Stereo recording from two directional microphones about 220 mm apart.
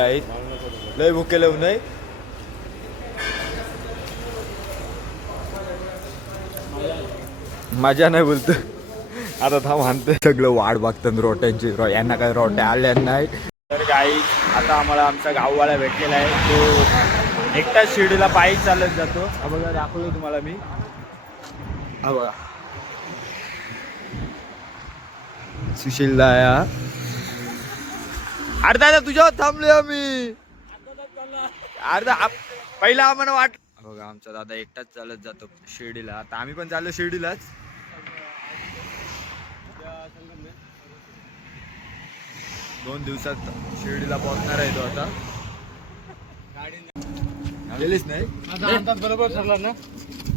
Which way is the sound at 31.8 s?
Centre (ahead or behind).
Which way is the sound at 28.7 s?
Centre (ahead or behind).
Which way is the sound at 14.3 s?
45° left (ahead or behind).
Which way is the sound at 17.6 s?
Centre (ahead or behind).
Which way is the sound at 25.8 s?
Centre (ahead or behind).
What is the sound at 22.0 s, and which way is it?
A man's voice, 30° right (ahead or behind).